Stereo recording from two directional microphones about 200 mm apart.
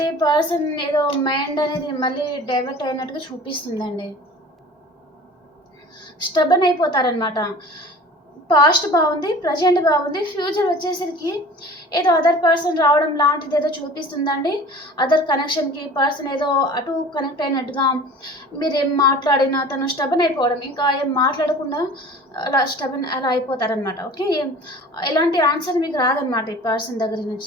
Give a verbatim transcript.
Person ఏదో mind అనేది మళ్ళీ డైవర్ట్ అయినట్టుగా చూపిస్తుందండి. స్టబన్ అయిపోతారనమాట. పాస్ట్ బాగుంది, ప్రజెంట్ బాగుంది, ఫ్యూచర్ వచ్చేసరికి ఏదో అదర్ పర్సన్ రావడం లాంటిది ఏదో చూపిస్తుందండి. అదర్ కనెక్షన్కి పర్సన్ ఏదో అటు కనెక్ట్ అయినట్టుగా మీరేం మాట్లాడినా తను స్టబన్ అయిపోవడం, ఇంకా ఏం మాట్లాడకుండా అలా స్టబన్ అలా అయిపోతారనమాట. ఓకే, ఎలాంటి ఆన్సర్ మీకు రాదనమాట ఈ పర్సన్ దగ్గర నుంచి.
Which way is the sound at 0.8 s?
25° left (ahead or behind).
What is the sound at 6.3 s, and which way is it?
A woman's voice, 20° left (ahead or behind).